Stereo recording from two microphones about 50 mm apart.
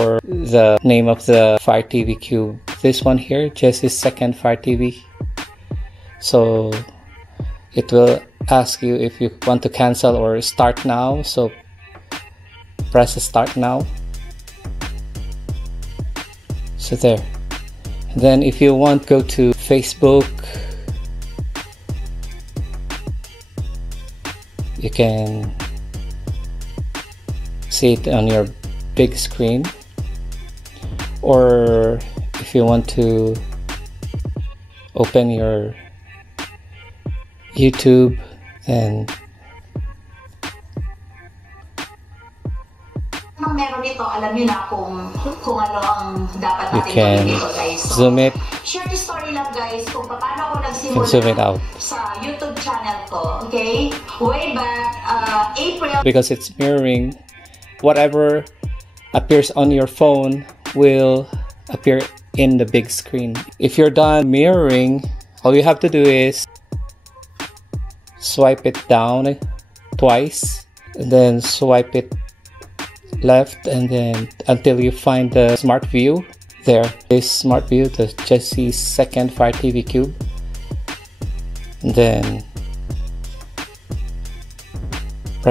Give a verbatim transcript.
for the name of the Fire T V Cube. This one here, Jesse's second Fire T V. So it will ask you if you want to cancel or start now. So press start now. So there. Then if you want, go to Facebook. You can see it on your big screen, or if you want to open your YouTube, then meron dito, alam niyo na kung kung ano ang dapat natin gawin dito, guys. So, zoom it. Share the story lang, guys, kung paano ako nagsimula zoom it out. Sa YouTube channel ko, okay? Way back uh, April. Because it's mirroring, whatever appears on your phone will appear in the big screen. If you're done mirroring, all you have to do is swipe it down twice, and then swipe it left, and then until you find the smart view. There is smart view, the Jesse's second Fire T V Cube. And then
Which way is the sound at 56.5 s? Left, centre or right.
Centre.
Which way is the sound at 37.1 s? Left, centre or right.
Centre.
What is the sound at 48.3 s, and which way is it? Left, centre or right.
Speech, centre.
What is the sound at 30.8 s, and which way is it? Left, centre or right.
Speech, centre.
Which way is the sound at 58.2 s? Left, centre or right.
Centre.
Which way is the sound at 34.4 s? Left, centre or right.
Centre.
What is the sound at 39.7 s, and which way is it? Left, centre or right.
Music, centre.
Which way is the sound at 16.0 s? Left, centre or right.
Centre.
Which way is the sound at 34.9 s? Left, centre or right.
Centre.